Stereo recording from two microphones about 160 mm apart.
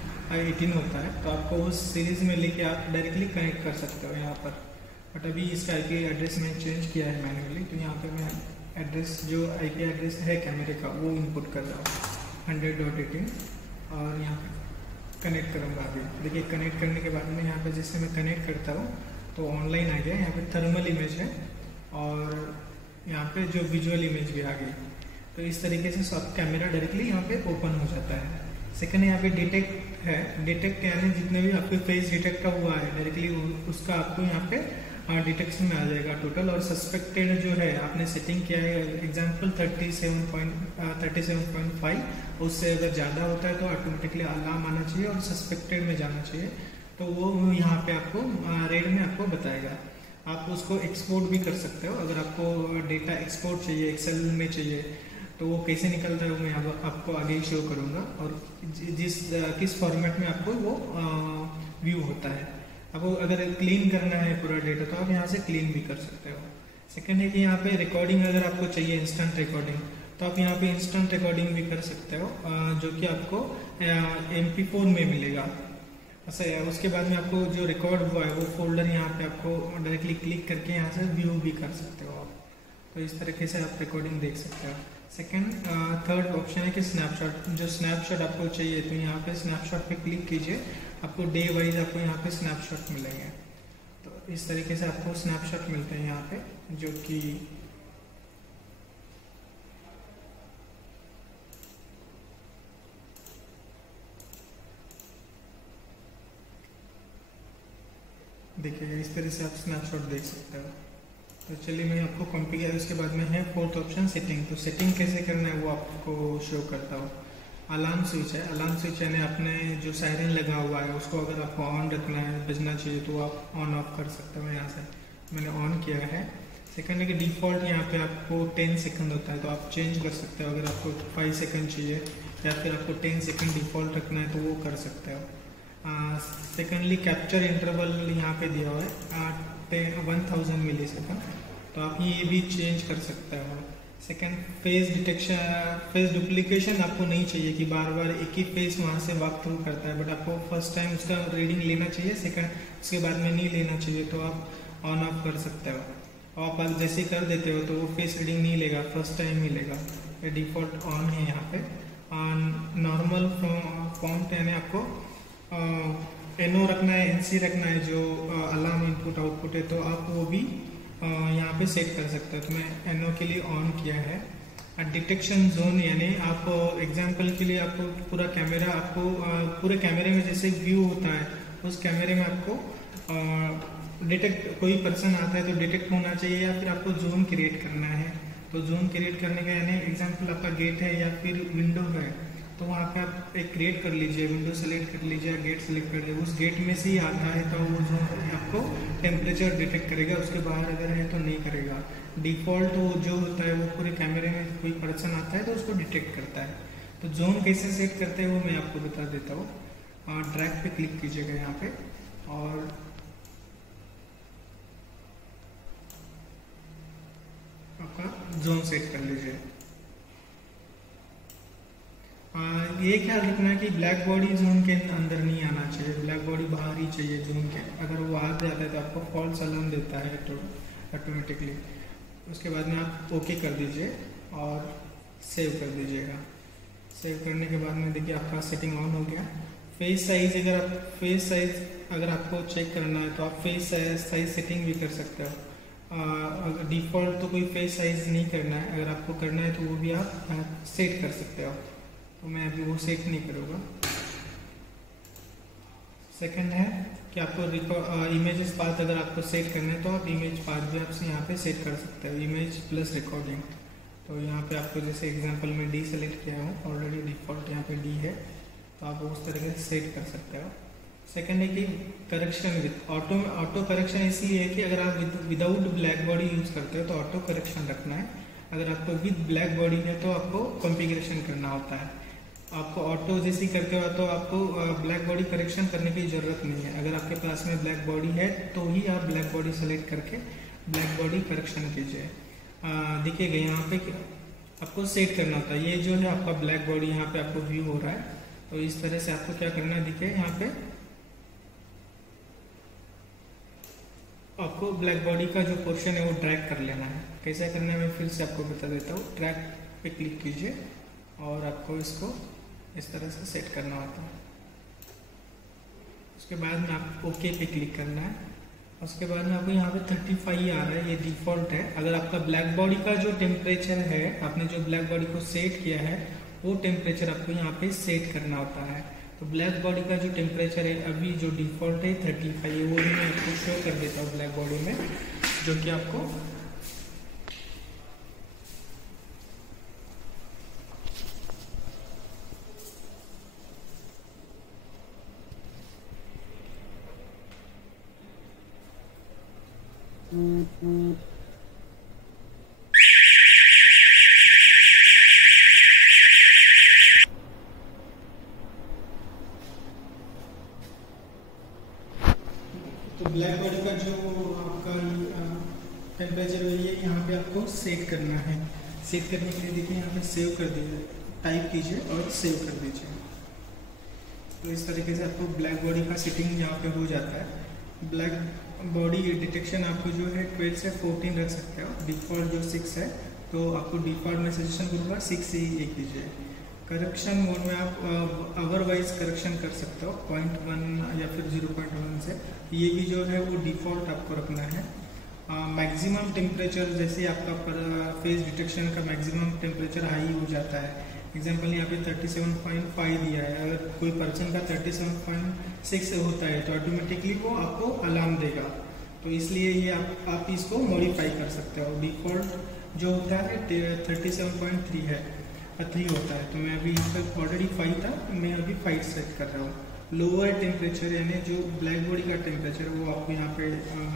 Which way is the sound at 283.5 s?
45° left (ahead or behind).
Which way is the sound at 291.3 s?
40° left (ahead or behind).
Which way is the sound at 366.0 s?
55° left (ahead or behind).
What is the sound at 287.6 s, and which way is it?
A man's voice, 45° left (ahead or behind).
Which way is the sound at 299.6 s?
45° left (ahead or behind).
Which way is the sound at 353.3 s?
Centre (ahead or behind).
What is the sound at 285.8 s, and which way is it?
Speech, centre (ahead or behind).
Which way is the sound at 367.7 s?
90° left.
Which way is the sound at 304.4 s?
45° left (ahead or behind).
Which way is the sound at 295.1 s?
45° left (ahead or behind).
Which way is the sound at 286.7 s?
40° left (ahead or behind).